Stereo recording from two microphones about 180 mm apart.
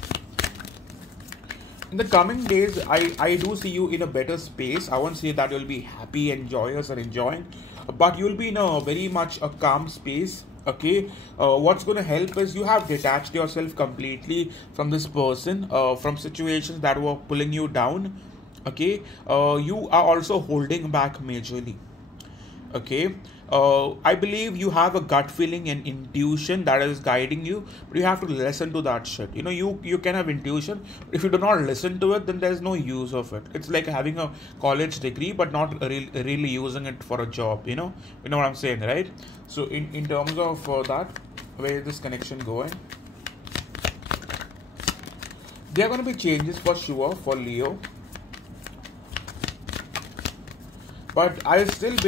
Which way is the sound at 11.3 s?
20° left (ahead or behind).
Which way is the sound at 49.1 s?
60° left (ahead or behind).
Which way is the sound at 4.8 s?
30° left (ahead or behind).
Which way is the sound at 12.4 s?
35° left (ahead or behind).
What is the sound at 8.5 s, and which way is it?
Speech, 30° left (ahead or behind).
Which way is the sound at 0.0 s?
65° left (ahead or behind).